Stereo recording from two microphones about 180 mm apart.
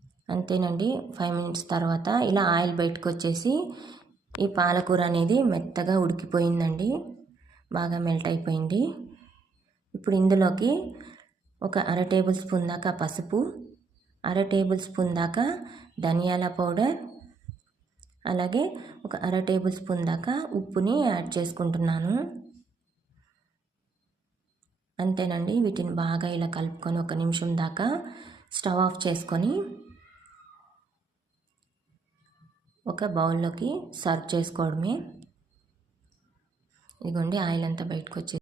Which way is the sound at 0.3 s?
25° right (ahead or behind).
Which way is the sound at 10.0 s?
25° right (ahead or behind).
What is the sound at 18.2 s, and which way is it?
A woman's voice, 25° right (ahead or behind).